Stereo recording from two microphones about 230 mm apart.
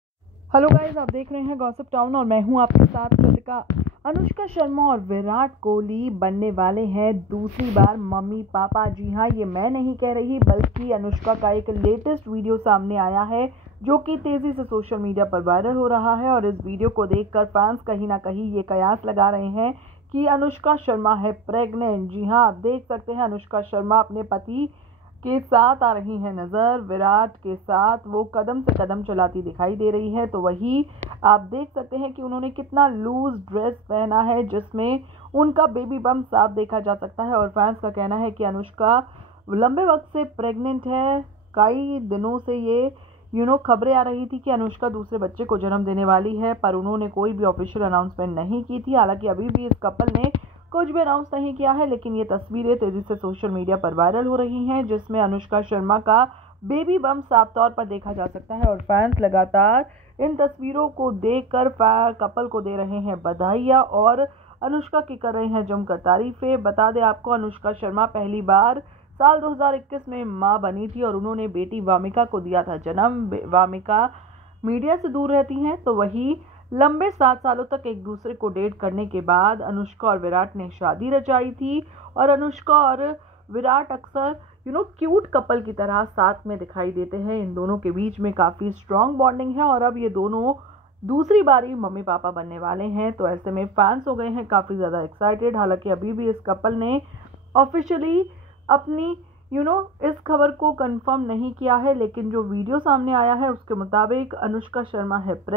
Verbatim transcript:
Hello guys, आप देख रहे हैं गॉसिप टाउन और मैं हूं आपके साथ कृतिका। अनुष्का शर्मा और विराट कोहली बनने वाले हैं दूसरी बार मम्मी पापा। जी हां, ये मैं नहीं कह रही बल्कि अनुष्का का एक लेटेस्ट वीडियो सामने आया है जो कि तेज़ी से सोशल मीडिया पर वायरल हो रहा है। और इस वीडियो को देखकर फैंस कहीं ना कहीं ये कयास लगा रहे हैं कि अनुष्का शर्मा है प्रेग्नेंट। जी हाँ, आप देख सकते हैं अनुष्का शर्मा अपने पति के साथ आ रही हैं नज़र। विराट के साथ वो कदम से कदम चलाती दिखाई दे रही है। तो वही आप देख सकते हैं कि उन्होंने कितना लूज ड्रेस पहना है जिसमें उनका बेबी बम साफ देखा जा सकता है। और फैंस का कहना है कि अनुष्का लंबे वक्त से प्रेग्नेंट है। कई दिनों से ये यू नो खबरें आ रही थी कि अनुष्का दूसरे बच्चे को जन्म देने वाली है, पर उन्होंने कोई भी ऑफिशियल अनाउंसमेंट नहीं की थी। हालांकि अभी भी इस कपल ने कुछ भी अनाउंस नहीं किया है, लेकिन ये तस्वीरें तेजी से सोशल मीडिया पर वायरल हो रही हैं जिसमें अनुष्का शर्मा का बेबी बम साफ तौर पर देखा जा सकता है। और फैंस लगातार इन तस्वीरों को देखकर कपल को दे रहे हैं बधाइयाँ और अनुष्का की कर रहे हैं जमकर तारीफें। बता दें आपको, अनुष्का शर्मा पहली बार साल दो हज़ार इक्कीस में मां बनी थी और उन्होंने बेटी वामिका को दिया था जन्म। वामिका मीडिया से दूर रहती हैं, तो वही लंबे सात सालों तक एक दूसरे को डेट करने के बाद अनुष्का और विराट ने शादी रचाई थी। और अनुष्का और विराट अक्सर यू नो क्यूट कपल की तरह साथ में दिखाई देते हैं। इन दोनों के बीच में काफ़ी स्ट्रॉन्ग बॉन्डिंग है और अब ये दोनों दूसरी बारी मम्मी पापा बनने वाले हैं। तो ऐसे में फैंस हो गए हैं काफ़ी ज़्यादा एक्साइटेड। हालांकि अभी भी इस कपल ने ऑफिशियली अपनी यू नो इस खबर को कंफर्म नहीं किया है, लेकिन जो वीडियो सामने आया है उसके मुताबिक अनुष्का शर्मा है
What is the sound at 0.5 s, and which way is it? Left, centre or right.
Speech, right.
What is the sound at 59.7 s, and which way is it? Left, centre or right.
A woman's voice, right.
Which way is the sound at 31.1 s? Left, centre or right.
Right.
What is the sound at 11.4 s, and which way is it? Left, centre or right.
Speech, centre.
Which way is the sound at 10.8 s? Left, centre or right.
Right.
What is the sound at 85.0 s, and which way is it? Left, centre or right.
A woman's voice, right.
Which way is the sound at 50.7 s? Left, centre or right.
Right.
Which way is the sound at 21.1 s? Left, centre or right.
Right.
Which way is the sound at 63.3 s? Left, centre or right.
Right.